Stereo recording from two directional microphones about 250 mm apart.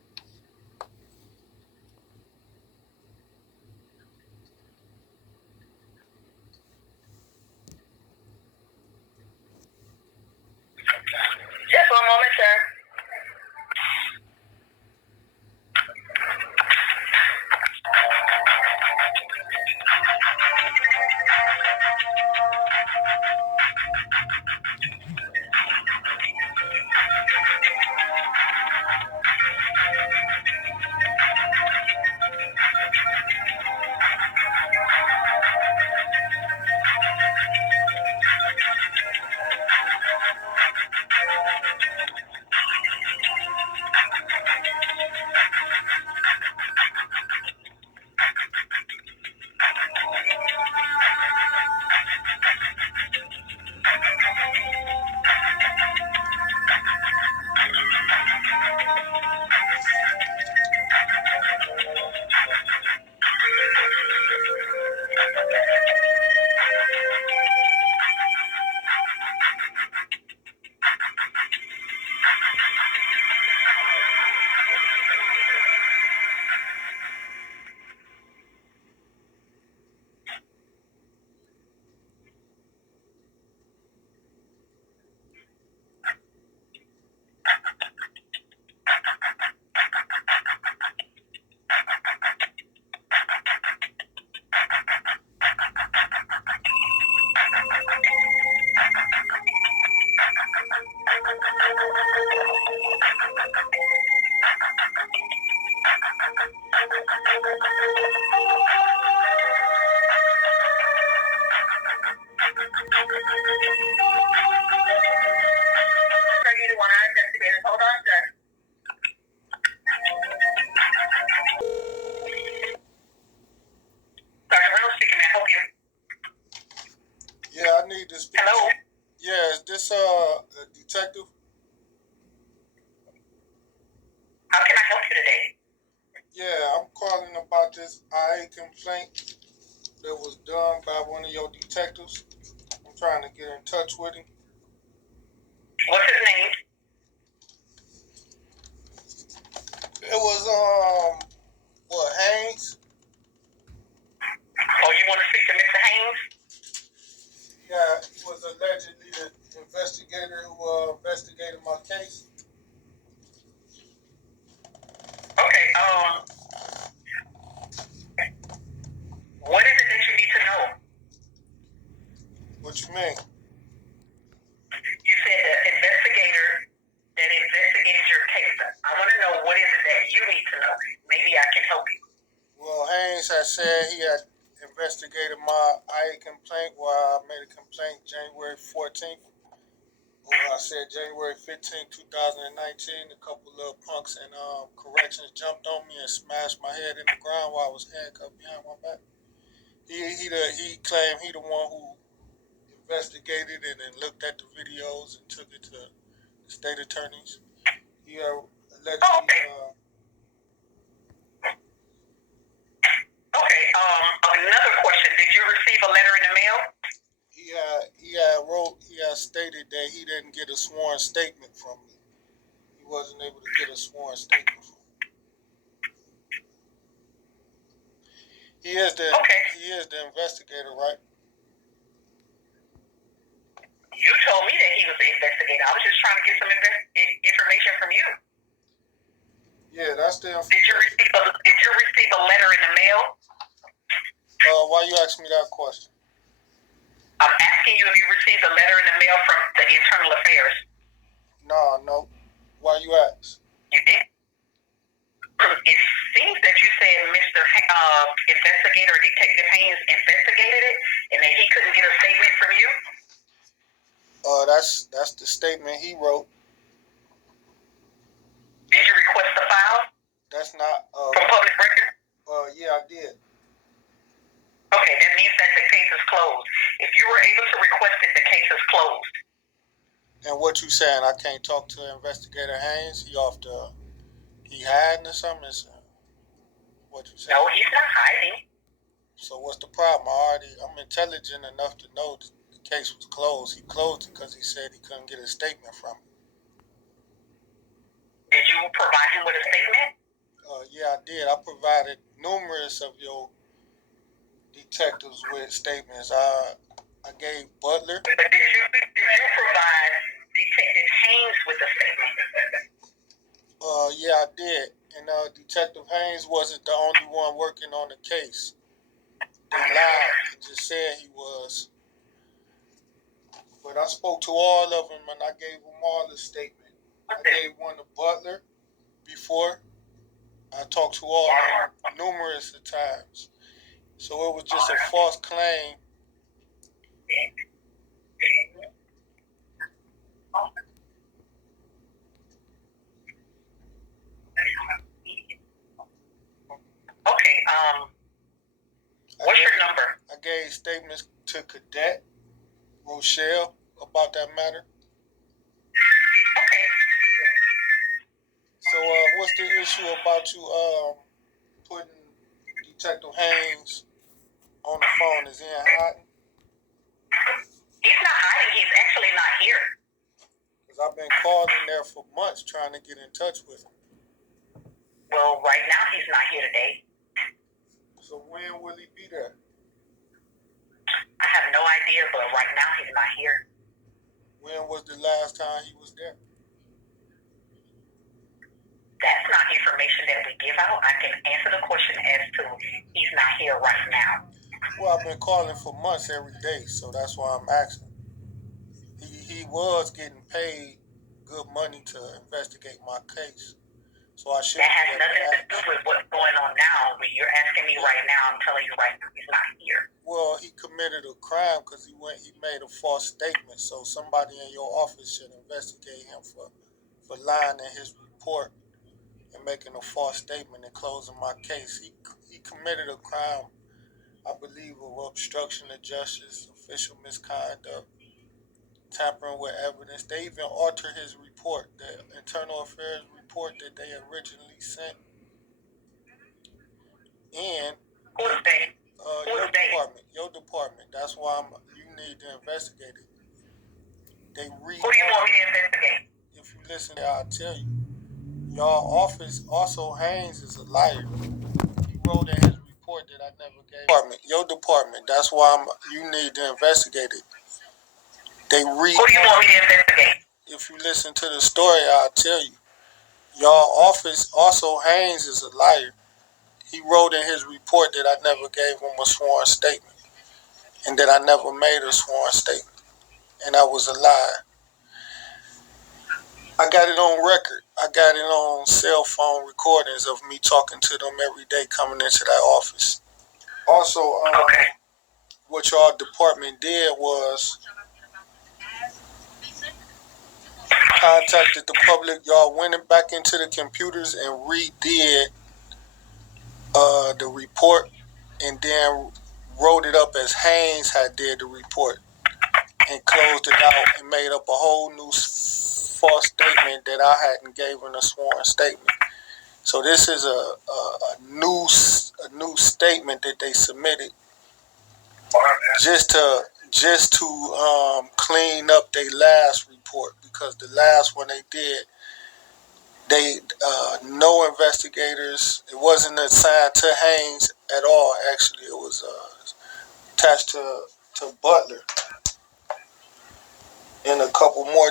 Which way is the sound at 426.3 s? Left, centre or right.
Left.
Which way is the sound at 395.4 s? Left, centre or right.
Left.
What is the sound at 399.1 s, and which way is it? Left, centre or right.
Speech, left.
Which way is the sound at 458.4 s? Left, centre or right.
Left.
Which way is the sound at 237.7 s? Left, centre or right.
Left.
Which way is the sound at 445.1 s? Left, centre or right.
Centre.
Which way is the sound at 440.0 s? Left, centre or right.
Left.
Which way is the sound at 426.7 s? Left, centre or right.
Left.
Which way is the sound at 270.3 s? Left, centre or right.
Left.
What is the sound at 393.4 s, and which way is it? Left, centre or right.
Speech, left.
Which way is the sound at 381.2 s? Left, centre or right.
Left.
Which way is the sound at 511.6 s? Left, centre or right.
Left.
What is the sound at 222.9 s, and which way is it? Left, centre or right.
Speech, left.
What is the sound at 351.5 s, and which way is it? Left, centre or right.
Speech, left.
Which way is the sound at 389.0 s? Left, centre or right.
Left.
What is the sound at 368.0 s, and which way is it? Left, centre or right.
Radio, left.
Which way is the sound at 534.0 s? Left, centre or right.
Left.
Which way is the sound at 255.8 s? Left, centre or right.
Left.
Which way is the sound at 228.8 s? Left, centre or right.
Left.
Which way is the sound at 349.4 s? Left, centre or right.
Left.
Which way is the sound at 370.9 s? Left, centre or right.
Left.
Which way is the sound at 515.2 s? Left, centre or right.
Left.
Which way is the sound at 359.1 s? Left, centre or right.
Left.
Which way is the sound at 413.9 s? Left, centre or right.
Left.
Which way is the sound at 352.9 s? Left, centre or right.
Left.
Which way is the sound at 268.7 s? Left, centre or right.
Left.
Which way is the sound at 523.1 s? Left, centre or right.
Left.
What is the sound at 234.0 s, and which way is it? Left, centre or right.
Radio, left.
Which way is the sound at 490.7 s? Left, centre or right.
Left.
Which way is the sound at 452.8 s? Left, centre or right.
Left.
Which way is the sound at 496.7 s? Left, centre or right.
Left.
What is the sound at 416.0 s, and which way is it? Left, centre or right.
Speech, left.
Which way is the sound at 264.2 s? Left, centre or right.
Left.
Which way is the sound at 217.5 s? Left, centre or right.
Left.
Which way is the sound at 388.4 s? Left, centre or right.
Left.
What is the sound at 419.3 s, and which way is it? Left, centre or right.
Speech, left.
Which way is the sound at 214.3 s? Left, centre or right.
Left.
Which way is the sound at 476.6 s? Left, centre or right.
Left.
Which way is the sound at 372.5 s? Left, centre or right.
Left.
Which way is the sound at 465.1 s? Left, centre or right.
Left.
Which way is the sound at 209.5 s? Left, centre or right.
Left.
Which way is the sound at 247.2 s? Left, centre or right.
Left.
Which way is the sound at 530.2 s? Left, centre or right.
Left.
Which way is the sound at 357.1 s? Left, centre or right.
Left.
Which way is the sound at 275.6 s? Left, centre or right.
Left.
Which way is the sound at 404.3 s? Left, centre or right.
Left.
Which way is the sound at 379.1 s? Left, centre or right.
Left.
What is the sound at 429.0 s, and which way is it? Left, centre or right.
Speech, left.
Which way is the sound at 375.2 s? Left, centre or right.
Left.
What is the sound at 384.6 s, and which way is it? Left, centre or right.
Speech, left.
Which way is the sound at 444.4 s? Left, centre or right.
Left.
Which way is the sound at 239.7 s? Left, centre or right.
Left.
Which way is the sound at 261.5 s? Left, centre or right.
Left.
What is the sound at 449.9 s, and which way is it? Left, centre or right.
Speech, left.